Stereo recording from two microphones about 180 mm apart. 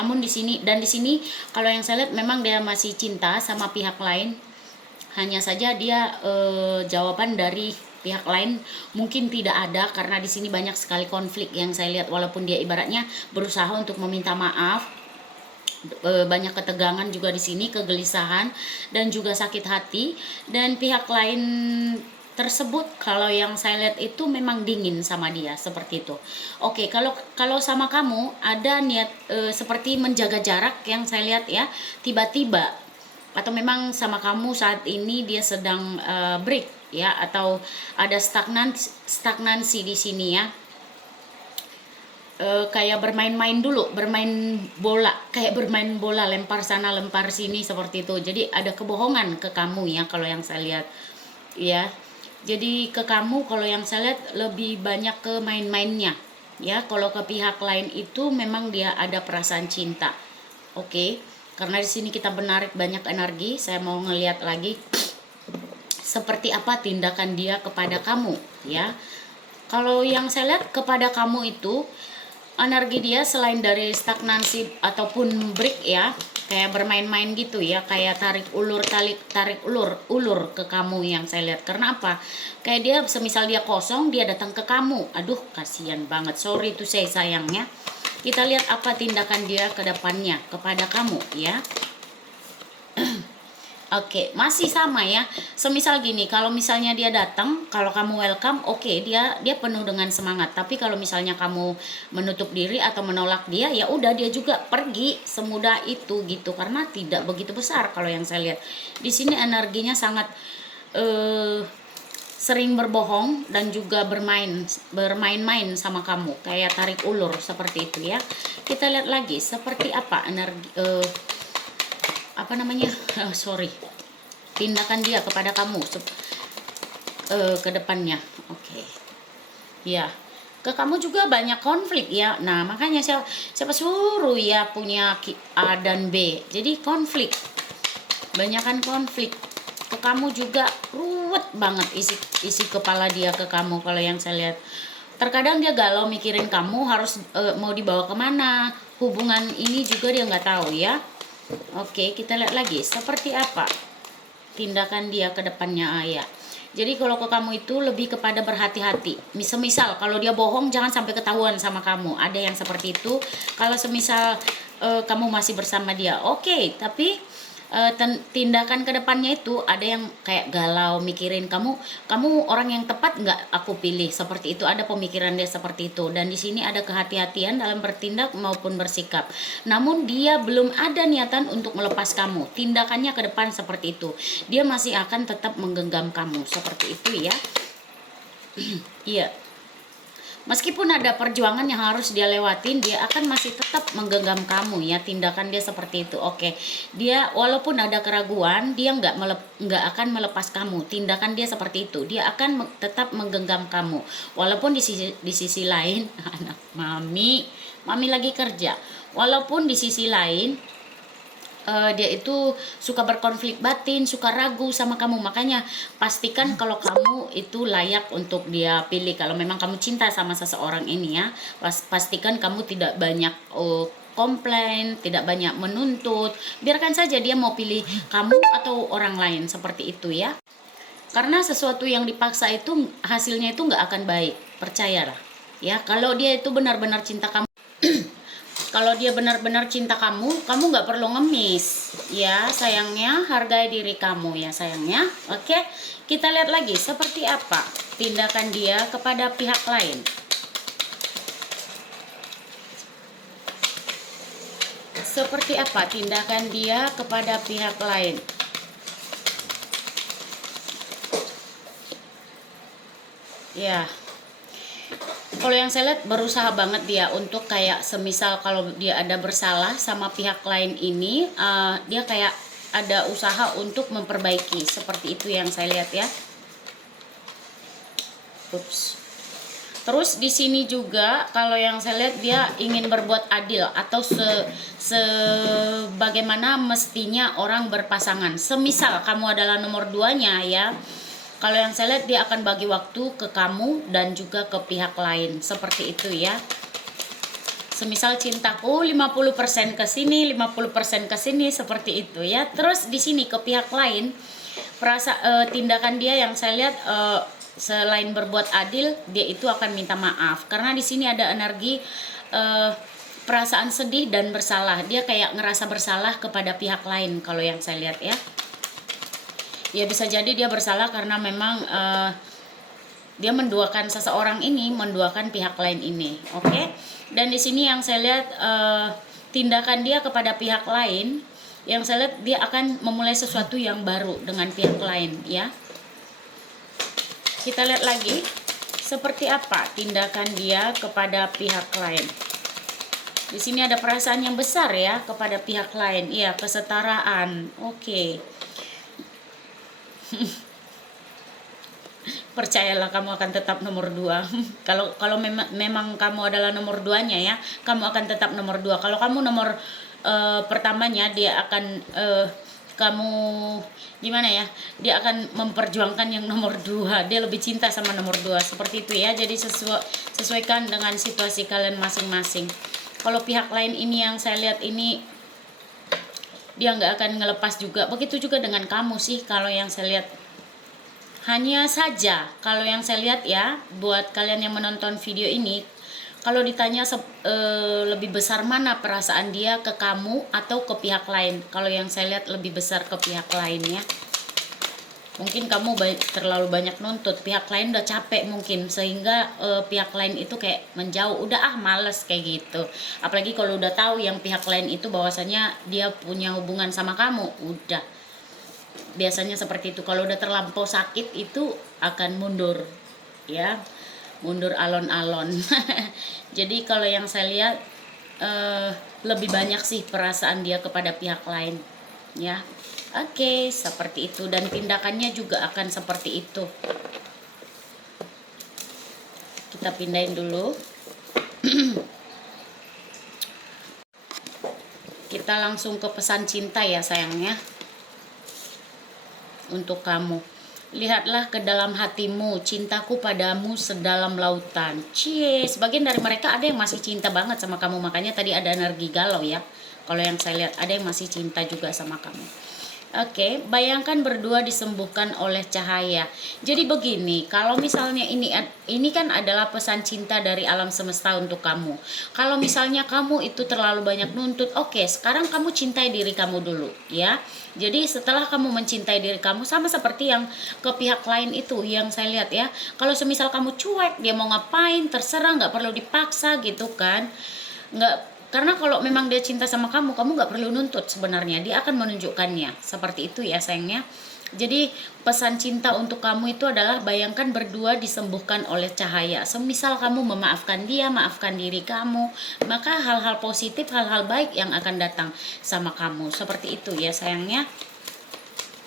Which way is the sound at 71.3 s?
5° right (ahead or behind).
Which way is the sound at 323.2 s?
5° right (ahead or behind).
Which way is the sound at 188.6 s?
5° right (ahead or behind).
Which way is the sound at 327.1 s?
5° right (ahead or behind).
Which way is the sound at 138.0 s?
35° right (ahead or behind).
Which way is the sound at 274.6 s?
35° right (ahead or behind).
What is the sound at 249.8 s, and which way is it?
Typewriter, 30° right (ahead or behind).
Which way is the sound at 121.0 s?
30° right (ahead or behind).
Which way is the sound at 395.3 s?
5° right (ahead or behind).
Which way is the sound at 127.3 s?
5° right (ahead or behind).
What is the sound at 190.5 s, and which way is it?
A woman's voice, 5° right (ahead or behind).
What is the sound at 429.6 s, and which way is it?
A woman's voice, 5° right (ahead or behind).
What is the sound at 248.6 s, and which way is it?
Speech, 5° right (ahead or behind).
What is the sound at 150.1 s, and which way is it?
A woman's voice, 5° right (ahead or behind).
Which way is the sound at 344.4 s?
5° right (ahead or behind).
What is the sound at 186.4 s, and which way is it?
Speech, 30° right (ahead or behind).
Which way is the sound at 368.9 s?
5° right (ahead or behind).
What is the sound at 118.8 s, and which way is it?
A woman's voice, 5° right (ahead or behind).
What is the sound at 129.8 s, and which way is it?
A woman's voice, 5° right (ahead or behind).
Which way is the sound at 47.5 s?
5° right (ahead or behind).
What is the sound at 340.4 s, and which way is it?
Speech, 5° right (ahead or behind).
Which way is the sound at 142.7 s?
5° right (ahead or behind).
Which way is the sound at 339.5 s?
30° right (ahead or behind).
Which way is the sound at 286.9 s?
5° right (ahead or behind).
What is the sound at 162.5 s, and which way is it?
Speech, 25° right (ahead or behind).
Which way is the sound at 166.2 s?
5° right (ahead or behind).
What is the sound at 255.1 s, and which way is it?
Speech, 5° right (ahead or behind).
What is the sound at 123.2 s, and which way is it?
A woman's voice, 5° right (ahead or behind).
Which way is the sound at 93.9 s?
5° right (ahead or behind).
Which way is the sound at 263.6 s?
5° right (ahead or behind).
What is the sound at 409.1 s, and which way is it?
Speech, 5° right (ahead or behind).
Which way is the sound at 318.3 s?
30° right (ahead or behind).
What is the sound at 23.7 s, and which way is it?
A woman's voice, 5° right (ahead or behind).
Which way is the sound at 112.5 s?
5° right (ahead or behind).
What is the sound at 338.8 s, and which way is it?
Speech, 5° right (ahead or behind).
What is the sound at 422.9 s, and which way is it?
Speech, 5° right (ahead or behind).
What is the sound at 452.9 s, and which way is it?
A woman's voice, 5° right (ahead or behind).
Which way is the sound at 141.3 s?
5° right (ahead or behind).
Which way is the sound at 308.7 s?
5° right (ahead or behind).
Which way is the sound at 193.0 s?
30° right (ahead or behind).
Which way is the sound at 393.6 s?
30° right (ahead or behind).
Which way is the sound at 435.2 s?
5° right (ahead or behind).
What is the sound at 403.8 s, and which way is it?
Speech, 5° right (ahead or behind).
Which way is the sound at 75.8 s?
5° right (ahead or behind).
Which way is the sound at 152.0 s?
5° right (ahead or behind).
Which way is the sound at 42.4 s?
5° right (ahead or behind).